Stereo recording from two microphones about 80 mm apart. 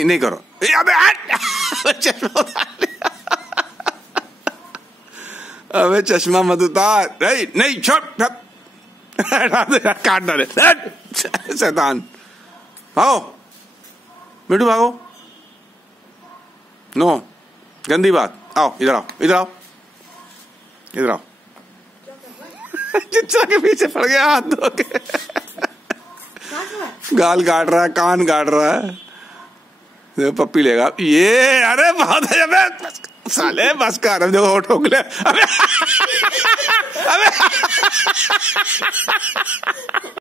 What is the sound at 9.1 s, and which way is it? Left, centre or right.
Speech, centre.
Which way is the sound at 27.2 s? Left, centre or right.
Centre.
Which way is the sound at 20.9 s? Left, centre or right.
Centre.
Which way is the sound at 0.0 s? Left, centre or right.
Centre.